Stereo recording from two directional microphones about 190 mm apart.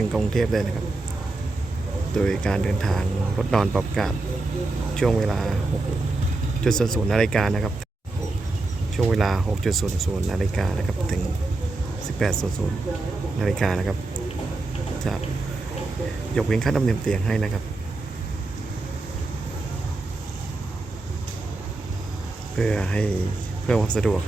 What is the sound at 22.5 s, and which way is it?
Speech, 5° left (ahead or behind).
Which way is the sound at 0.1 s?
Centre (ahead or behind).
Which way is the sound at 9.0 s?
Centre (ahead or behind).